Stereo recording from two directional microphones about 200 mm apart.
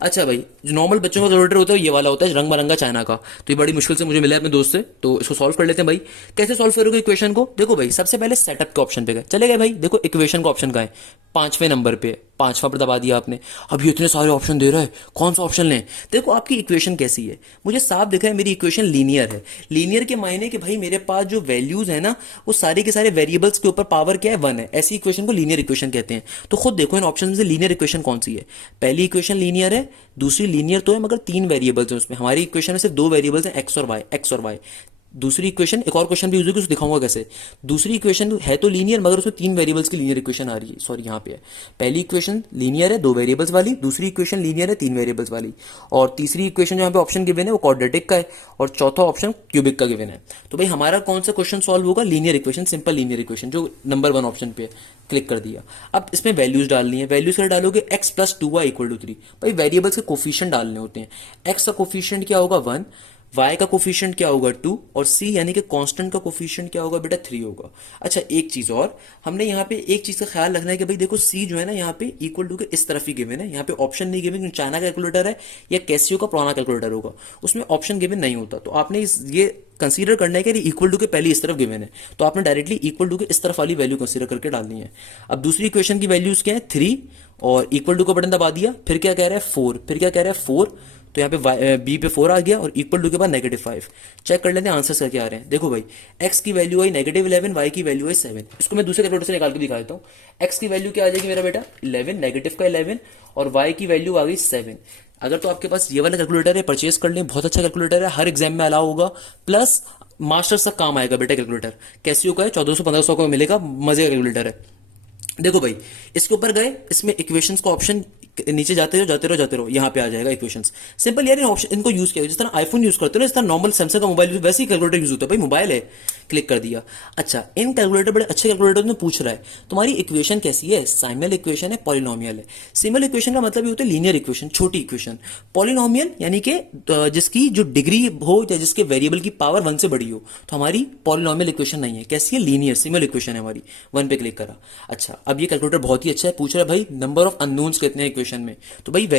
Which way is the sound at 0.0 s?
50° left (ahead or behind).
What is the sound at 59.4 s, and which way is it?
Speech, 20° left (ahead or behind).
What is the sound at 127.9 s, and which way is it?
Speech, 35° left (ahead or behind).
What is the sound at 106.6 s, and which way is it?
Speech, 30° left (ahead or behind).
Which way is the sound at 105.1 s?
50° left (ahead or behind).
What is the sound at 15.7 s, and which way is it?
Speech, 45° left (ahead or behind).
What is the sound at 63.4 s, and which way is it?
Speech, 35° left (ahead or behind).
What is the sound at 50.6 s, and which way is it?
Speech, 40° left (ahead or behind).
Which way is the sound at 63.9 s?
40° left (ahead or behind).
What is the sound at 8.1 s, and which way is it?
Speech, 35° left (ahead or behind).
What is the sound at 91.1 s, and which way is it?
A man's voice, 35° left (ahead or behind).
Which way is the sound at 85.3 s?
35° left (ahead or behind).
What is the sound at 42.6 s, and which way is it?
Speech, 20° left (ahead or behind).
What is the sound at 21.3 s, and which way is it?
Speech, 40° left (ahead or behind).